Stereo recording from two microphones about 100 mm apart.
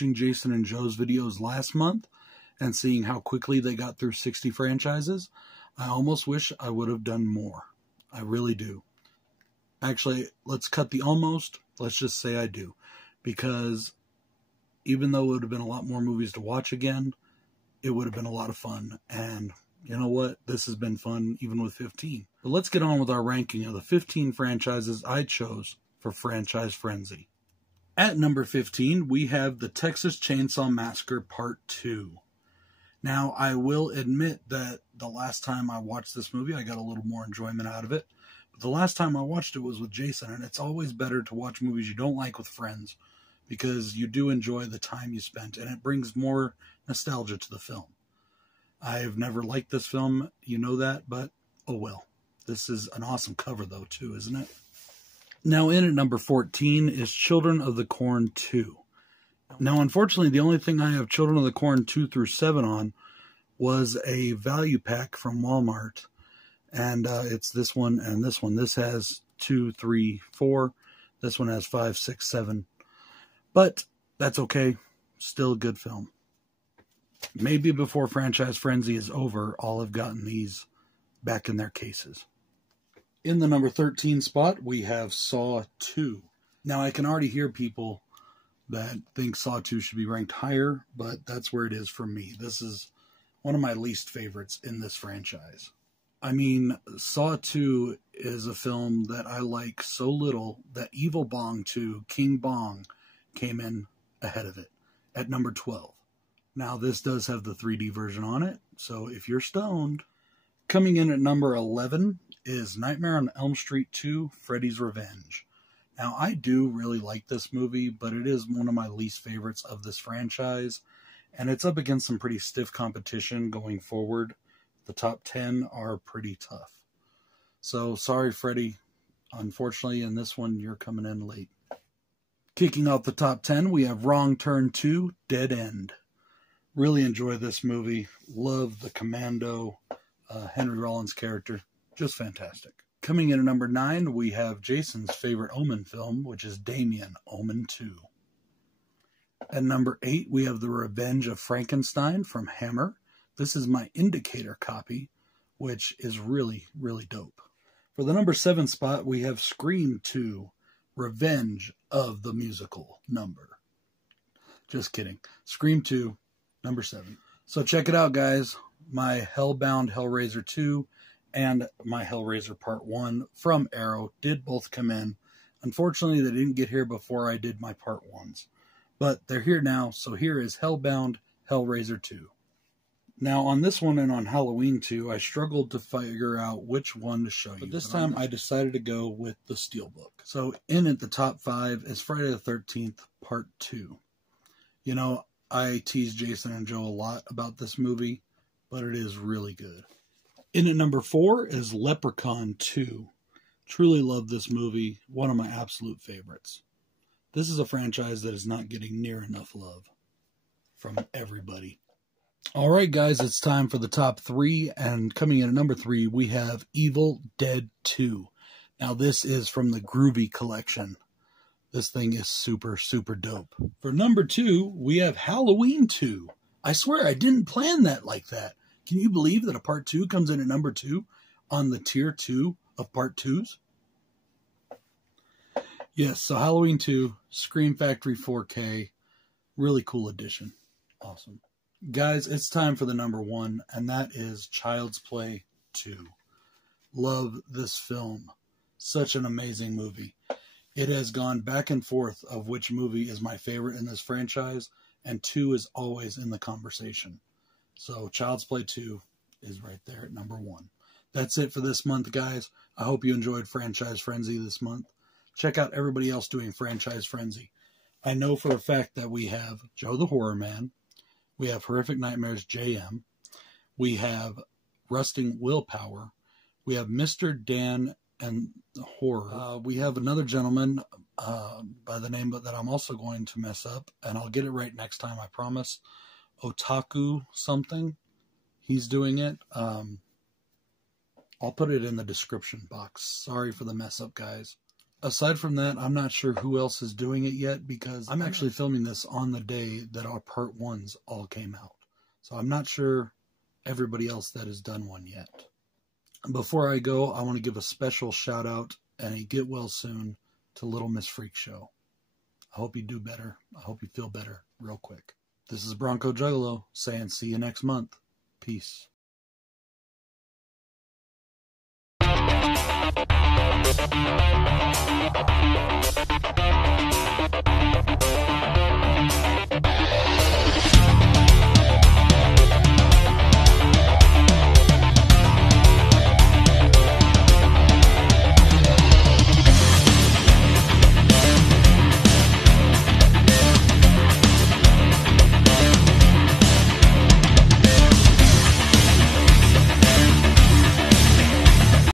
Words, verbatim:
watching Jason and Joe's videos last month and seeing how quickly they got through sixty franchises, I almost wish I would have done more. I really do. Actually, let's cut the almost. Let's just say I do. Because even though it would have been a lot more movies to watch again, it would have been a lot of fun. And you know what? This has been fun even with fifteen. But let's get on with our ranking of the fifteen franchises I chose for Franchise Frenzy. At number fifteen, we have the Texas Chainsaw Massacre Part two. Now, I will admit that the last time I watched this movie, I got a little more enjoyment out of it. But the last time I watched it was with Jason, and it's always better to watch movies you don't like with friends, because you do enjoy the time you spent, and it brings more nostalgia to the film. I've never liked this film, you know that, but oh well. This is an awesome cover, though, too, isn't it? Now, in at number fourteen is Children of the Corn two. Now, unfortunately, the only thing I have Children of the Corn two through seven on was a value pack from Walmart. And uh, it's this one and this one. This has two, three, four. This one has five, six, seven. But that's okay. Still a good film. Maybe before Franchise Frenzy is over, I'll have gotten these back in their cases. In the number thirteen spot, we have Saw two. Now, I can already hear people that think Saw two should be ranked higher, but that's where it is for me. This is one of my least favorites in this franchise. I mean, Saw two is a film that I like so little that Evil Bong two, King Bong, came in ahead of it at number twelve. Now, this does have the three D version on it, so if you're stoned. Coming in at number eleven is Nightmare on Elm Street two, Freddy's Revenge. Now, I do really like this movie, but it is one of my least favorites of this franchise, and it's up against some pretty stiff competition going forward. The top ten are pretty tough. So, sorry, Freddy. Unfortunately, in this one, you're coming in late. Kicking off the top ten, we have Wrong Turn two, Dead End. Really enjoy this movie. Love the Commando, uh, Henry Rollins character. Just fantastic. Coming in at number nine, we have Jason's favorite Omen film, which is Damien, Omen two. At number eight, we have The Revenge of Frankenstein from Hammer. This is my indicator copy, which is really, really dope. For the number seven spot, we have Scream two, Revenge of the Musical Number. Just kidding. Scream two, number seven. So check it out, guys. My Hellbound Hellraiser two and my Hellraiser Part one from Arrow did both come in. Unfortunately, they didn't get here before I did my Part ones. But they're here now, so here is Hellbound Hellraiser two. Now, on this one and on Halloween two, I struggled to figure out which one to show you. But this time, I decided to go with the Steelbook. So, in at the top five is Friday the thirteenth, Part two. You know, I tease Jason and Joe a lot about this movie, but it is really good. In at number four is Leprechaun two. Truly love this movie. One of my absolute favorites. This is a franchise that is not getting near enough love from everybody. Alright guys, it's time for the top three, and coming in at number three, we have Evil Dead two. Now this is from the Groovy collection. This thing is super, super dope. For number two, we have Halloween two. I swear I didn't plan that like that. Can you believe that a part two comes in at number two on the tier two of part twos? Yes, so Halloween two, Scream Factory four K, really cool edition. Awesome. Guys, it's time for the number one, and that is Child's Play two. Love this film. Such an amazing movie. It has gone back and forth of which movie is my favorite in this franchise, and two is always in the conversation. So Child's Play two is right there at number one. That's it for this month, guys. I hope you enjoyed Franchise Frenzy this month. Check out everybody else doing Franchise Frenzy. I know for a fact that we have Joe the Horror Man. We have Horrific Nightmares J M. We have Rusting Willpower. We have Mister Dan and Horror. Uh, we have another gentleman uh, by the name that I'm also going to mess up, and I'll get it right next time, I promise. Otaku something. He's doing it. Um, I'll put it in the description box. Sorry for the mess up, guys. Aside from that, I'm not sure who else is doing it yet, because I'm actually filming this on the day that our part ones all came out. So I'm not sure everybody else that has done one yet. Before I go, I want to give a special shout out and a get well soon to Little Miss Freak Show. I hope you do better. I hope you feel better real quick. This is Bronco Juggalo saying see you next month. Peace.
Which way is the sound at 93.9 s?
30° right (ahead or behind).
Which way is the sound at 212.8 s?
50° right (ahead or behind).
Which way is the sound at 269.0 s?
80° right.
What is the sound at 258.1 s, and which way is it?
Speech, 55° right (ahead or behind).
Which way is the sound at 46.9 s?
30° right (ahead or behind).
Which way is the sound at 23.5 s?
20° right (ahead or behind).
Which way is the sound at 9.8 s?
40° right (ahead or behind).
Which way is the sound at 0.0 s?
25° right (ahead or behind).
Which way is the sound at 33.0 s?
30° right (ahead or behind).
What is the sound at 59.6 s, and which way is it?
Speech, 15° right (ahead or behind).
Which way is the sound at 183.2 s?
25° right (ahead or behind).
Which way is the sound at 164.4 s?
35° right (ahead or behind).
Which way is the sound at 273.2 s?
90° right.